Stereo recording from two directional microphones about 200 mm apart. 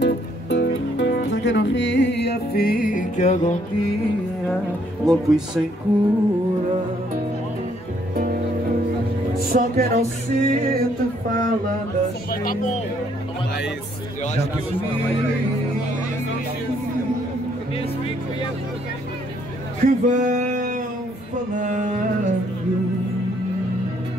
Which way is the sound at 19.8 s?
40° right (ahead or behind).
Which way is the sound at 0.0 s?
60° left (ahead or behind).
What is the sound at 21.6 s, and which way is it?
Music, 40° right (ahead or behind).